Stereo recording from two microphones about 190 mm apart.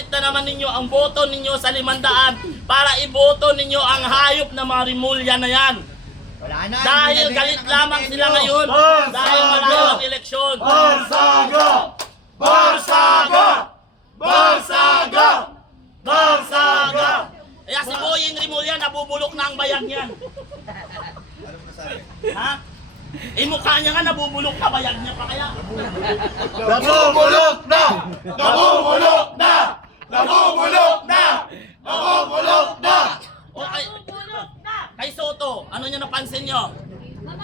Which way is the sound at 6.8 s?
5° right (ahead or behind).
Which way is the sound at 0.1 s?
Centre (ahead or behind).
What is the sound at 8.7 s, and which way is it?
A man's voice, 20° right (ahead or behind).